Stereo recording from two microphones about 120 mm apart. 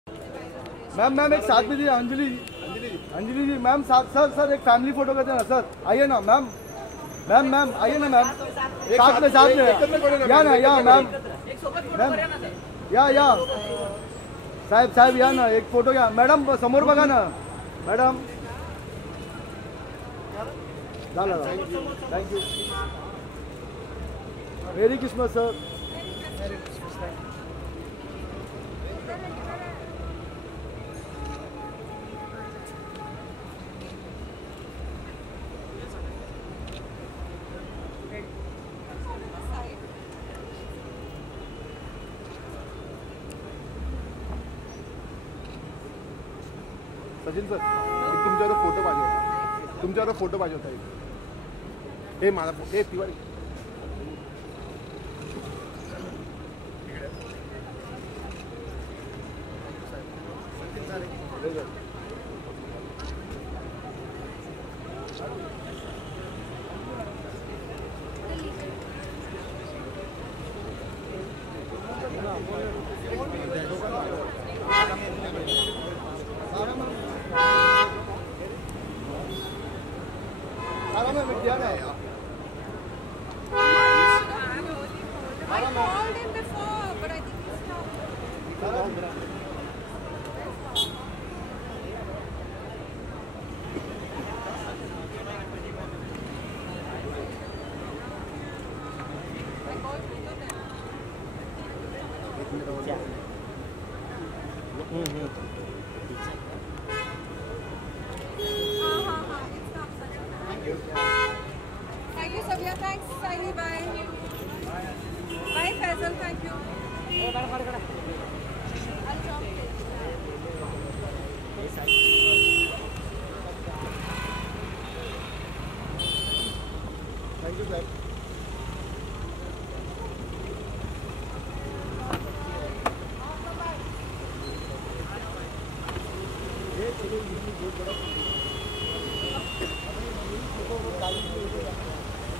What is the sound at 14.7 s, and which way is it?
Speech, 40° left (ahead or behind).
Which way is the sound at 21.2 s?
40° left (ahead or behind).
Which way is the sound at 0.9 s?
40° left (ahead or behind).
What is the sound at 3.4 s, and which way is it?
Speech, 40° left (ahead or behind).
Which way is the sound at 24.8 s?
35° left (ahead or behind).